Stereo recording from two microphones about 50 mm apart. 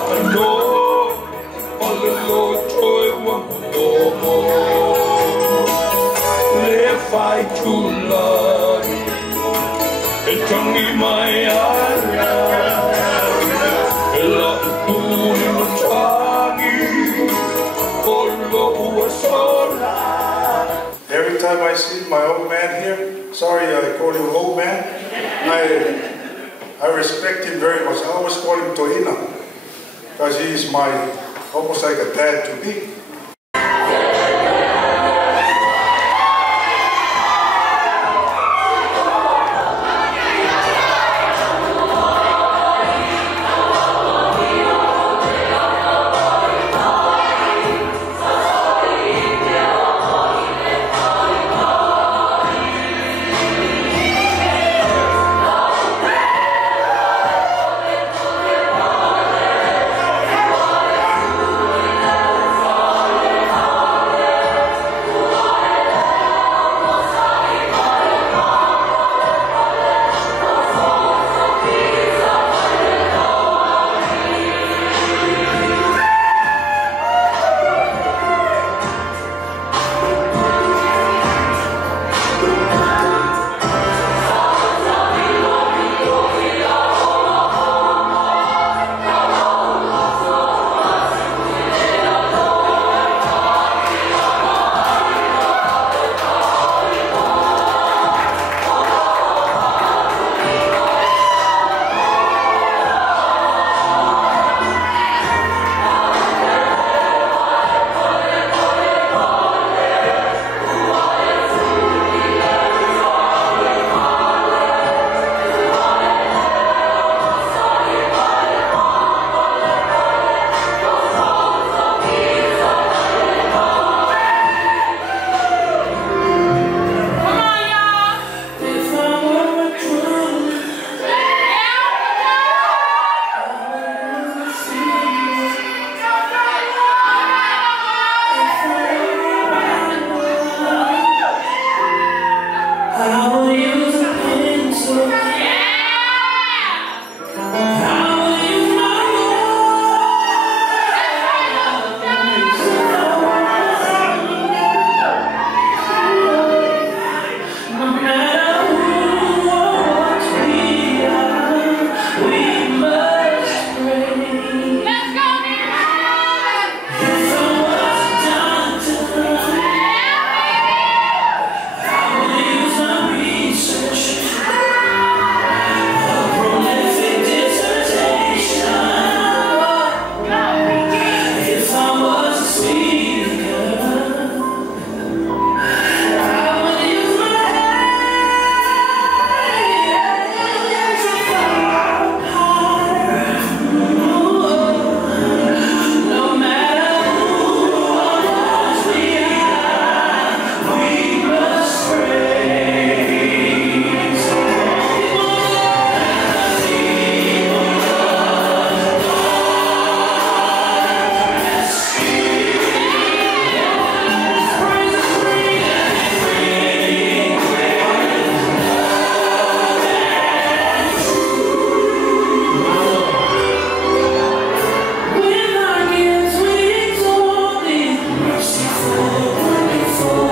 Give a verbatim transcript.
I know all the Lord joy won't no more. Live I to love you, and tell me my area. Love to in the tagi, all so every time I see my old man here, sorry I call him old man, I I respect him very much. I always call him Tohina, because he is my, almost like a dad to me.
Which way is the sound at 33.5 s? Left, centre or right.
Centre.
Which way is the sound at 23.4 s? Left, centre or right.
Left.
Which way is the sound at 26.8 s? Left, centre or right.
Left.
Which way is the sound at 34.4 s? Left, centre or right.
Centre.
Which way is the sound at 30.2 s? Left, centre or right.
Left.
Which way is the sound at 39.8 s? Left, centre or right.
Centre.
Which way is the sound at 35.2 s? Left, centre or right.
Centre.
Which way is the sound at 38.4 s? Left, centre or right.
Centre.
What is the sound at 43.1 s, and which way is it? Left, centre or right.
Music, centre.